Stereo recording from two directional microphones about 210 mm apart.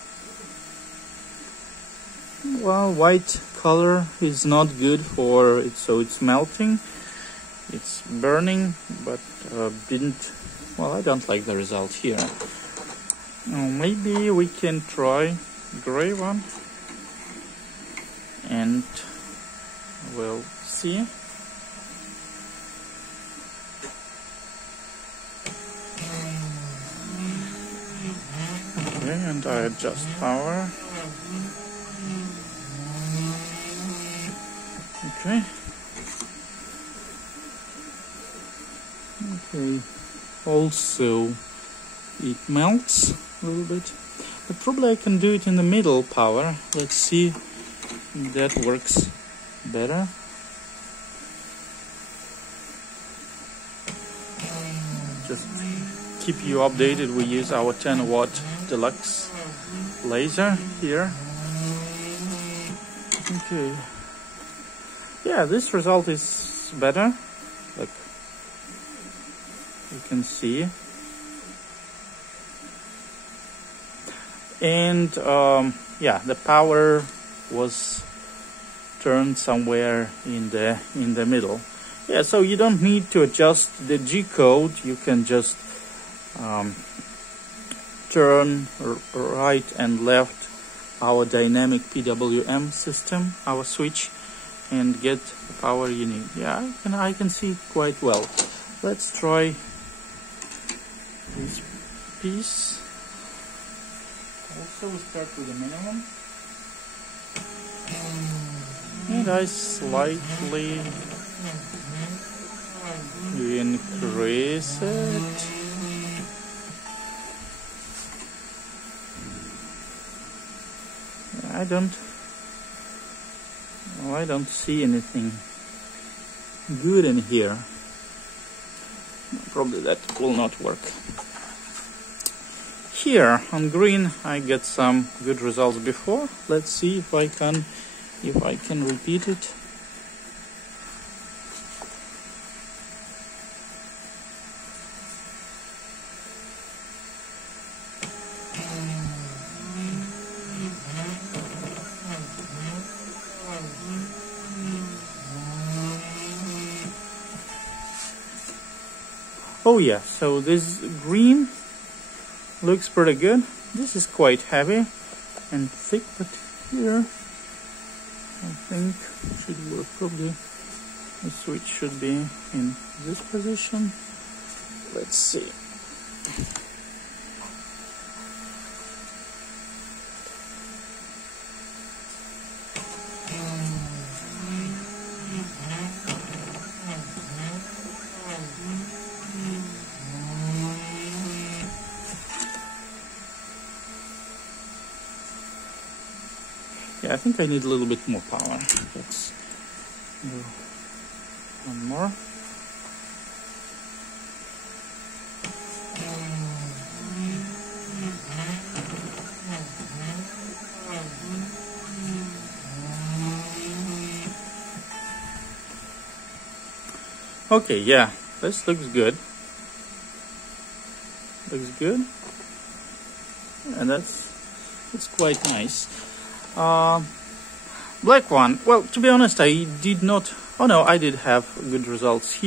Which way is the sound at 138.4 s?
25° left (ahead or behind).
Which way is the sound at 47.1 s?
30° left (ahead or behind).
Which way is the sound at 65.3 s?
10° left (ahead or behind).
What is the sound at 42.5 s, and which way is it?
Speech, 30° left (ahead or behind).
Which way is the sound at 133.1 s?
5° left (ahead or behind).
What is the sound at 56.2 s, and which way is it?
Speech, centre (ahead or behind).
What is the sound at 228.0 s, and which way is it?
Speech, 5° left (ahead or behind).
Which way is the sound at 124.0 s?
10° left (ahead or behind).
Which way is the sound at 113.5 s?
Centre (ahead or behind).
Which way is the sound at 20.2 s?
Centre (ahead or behind).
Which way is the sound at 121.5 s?
10° left (ahead or behind).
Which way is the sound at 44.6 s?
25° left (ahead or behind).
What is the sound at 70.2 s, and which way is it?
Speech, 10° left (ahead or behind).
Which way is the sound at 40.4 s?
30° left (ahead or behind).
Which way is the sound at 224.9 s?
20° left (ahead or behind).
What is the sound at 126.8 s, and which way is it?
Mechanisms, 20° left (ahead or behind).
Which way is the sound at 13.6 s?
5° left (ahead or behind).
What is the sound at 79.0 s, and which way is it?
Speech, 5° left (ahead or behind).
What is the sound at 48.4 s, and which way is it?
Speech, 35° left (ahead or behind).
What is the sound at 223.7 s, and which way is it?
Speech, 10° left (ahead or behind).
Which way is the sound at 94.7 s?
5° left (ahead or behind).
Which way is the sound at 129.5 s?
20° left (ahead or behind).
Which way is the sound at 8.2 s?
5° left (ahead or behind).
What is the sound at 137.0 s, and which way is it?
Speech, 35° left (ahead or behind).